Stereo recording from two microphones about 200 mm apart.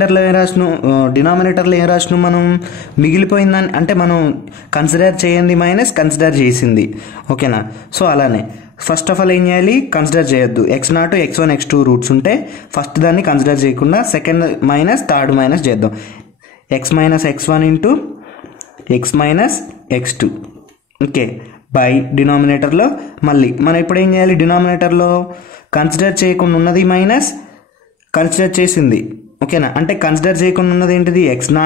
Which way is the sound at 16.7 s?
45° left (ahead or behind).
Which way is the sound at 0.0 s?
50° left (ahead or behind).